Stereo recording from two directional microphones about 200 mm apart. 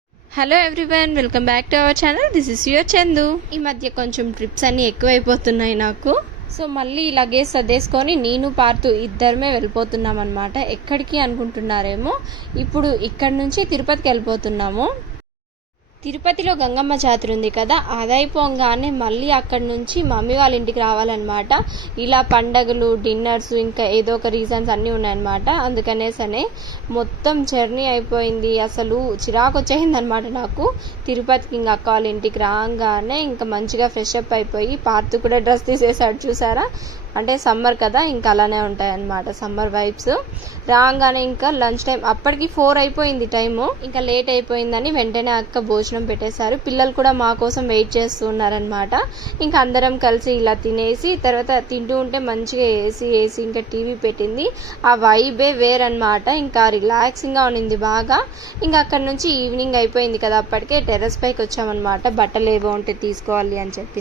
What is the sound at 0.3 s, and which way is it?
A woman's voice, 45° right (ahead or behind).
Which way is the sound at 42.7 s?
15° right (ahead or behind).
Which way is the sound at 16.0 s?
30° right (ahead or behind).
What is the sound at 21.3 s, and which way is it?
A woman's voice, 25° right (ahead or behind).